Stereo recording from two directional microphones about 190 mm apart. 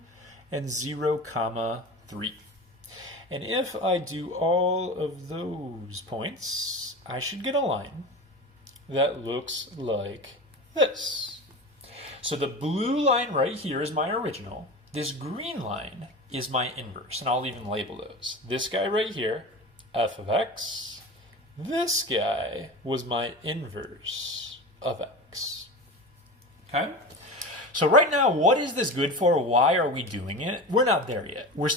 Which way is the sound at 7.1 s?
90° right.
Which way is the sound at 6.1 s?
25° right (ahead or behind).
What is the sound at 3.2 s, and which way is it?
Speech, 90° right.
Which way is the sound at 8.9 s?
80° right.